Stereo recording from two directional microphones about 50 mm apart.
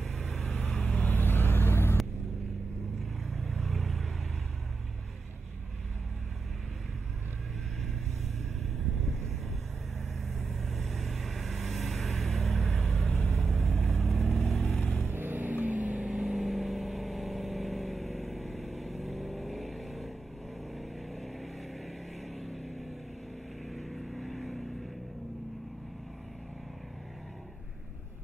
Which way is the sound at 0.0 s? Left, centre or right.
Centre.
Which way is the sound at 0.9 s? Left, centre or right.
Left.